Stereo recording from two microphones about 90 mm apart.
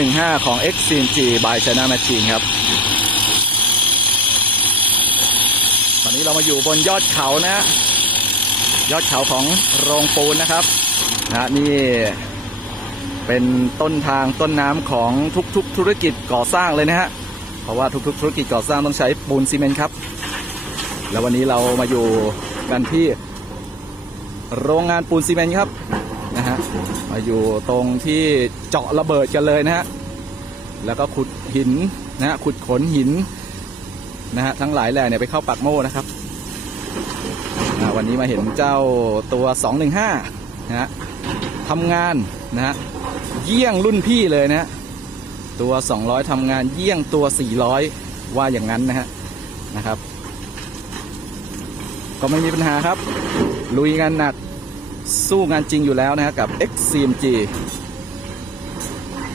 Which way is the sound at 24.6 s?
30° right (ahead or behind).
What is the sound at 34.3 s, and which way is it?
Speech, 40° right (ahead or behind).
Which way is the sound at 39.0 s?
50° right (ahead or behind).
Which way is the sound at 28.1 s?
30° right (ahead or behind).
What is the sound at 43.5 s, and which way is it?
Speech, 30° right (ahead or behind).